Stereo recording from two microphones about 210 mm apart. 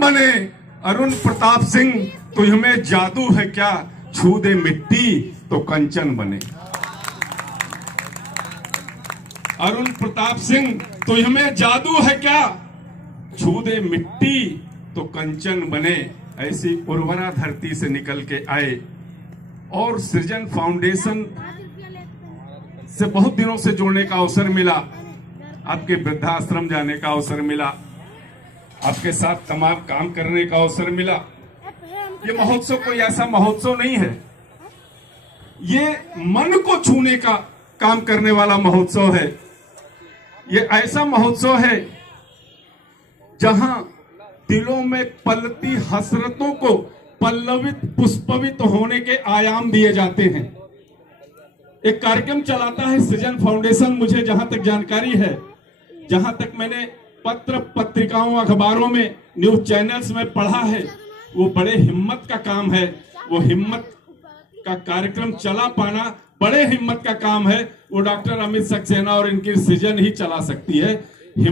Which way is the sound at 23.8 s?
15° left (ahead or behind).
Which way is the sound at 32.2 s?
50° right (ahead or behind).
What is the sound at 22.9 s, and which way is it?
A man's voice, 15° left (ahead or behind).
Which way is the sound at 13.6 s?
30° left (ahead or behind).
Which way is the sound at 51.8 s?
25° left (ahead or behind).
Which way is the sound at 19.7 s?
15° left (ahead or behind).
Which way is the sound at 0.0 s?
15° left (ahead or behind).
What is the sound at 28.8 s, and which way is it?
Speech, 45° right (ahead or behind).